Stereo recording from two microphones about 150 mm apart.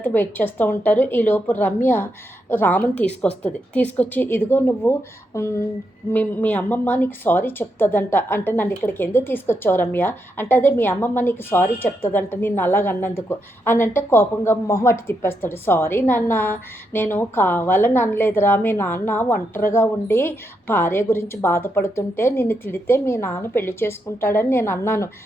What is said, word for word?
Wait చేస్తూ ఉంటారు. ఈలోపు రమ్య రాముని తీసుకొస్తుంది. తీసుకొచ్చి ఇదిగో నువ్వు మీ మీ అమ్మమ్మ నీకు సారీ చెప్తుందంట. అంటే నన్ను ఇక్కడికి ఎందుకు తీసుకొచ్చావు రమ్య అంటే, అదే మీ అమ్మమ్మ నీకు సారీ చెప్తుందంట నిన్ను అలాగన్నందుకు అని అంటే కోపంగా మొహమటి తిప్పేస్తాడు. సారీ నాన్న, నేను కావాలని అనలేదురా, మీ నాన్న ఒంటరిగా ఉండి భార్య గురించి బాధపడుతుంటే నిన్ను తిడితే మీ నాన్న పెళ్లి చేసుకుంటాడని నేను అన్నాను.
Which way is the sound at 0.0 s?
15° left (ahead or behind).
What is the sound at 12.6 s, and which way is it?
Speech, 15° left (ahead or behind).